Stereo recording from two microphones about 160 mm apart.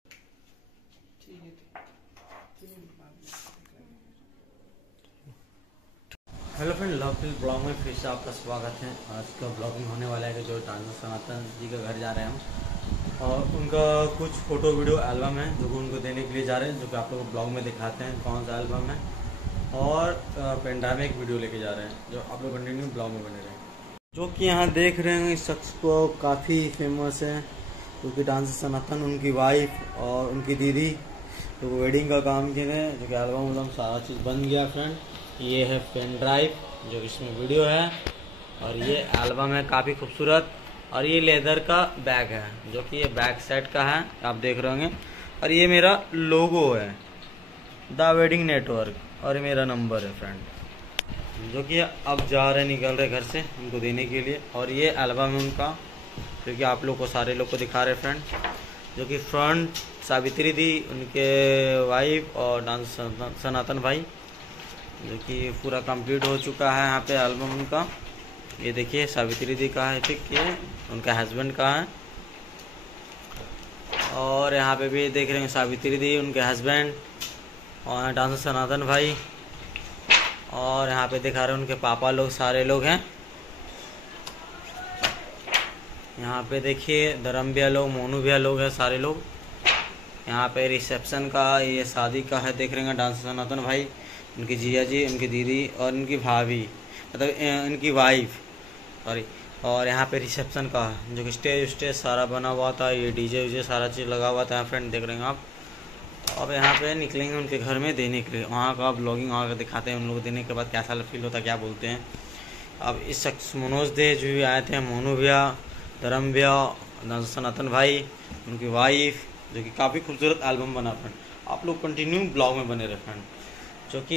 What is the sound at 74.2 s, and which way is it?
Speech, 15° right (ahead or behind).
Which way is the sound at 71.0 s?
Centre (ahead or behind).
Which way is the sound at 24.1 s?
10° right (ahead or behind).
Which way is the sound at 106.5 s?
15° right (ahead or behind).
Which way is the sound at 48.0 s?
5° right (ahead or behind).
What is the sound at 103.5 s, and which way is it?
Speech, 5° right (ahead or behind).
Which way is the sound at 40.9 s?
30° right (ahead or behind).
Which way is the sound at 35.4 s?
35° right (ahead or behind).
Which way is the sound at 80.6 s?
10° right (ahead or behind).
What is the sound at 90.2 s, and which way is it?
Speech, 10° right (ahead or behind).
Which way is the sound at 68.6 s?
5° right (ahead or behind).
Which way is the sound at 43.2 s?
Centre (ahead or behind).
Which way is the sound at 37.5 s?
35° right (ahead or behind).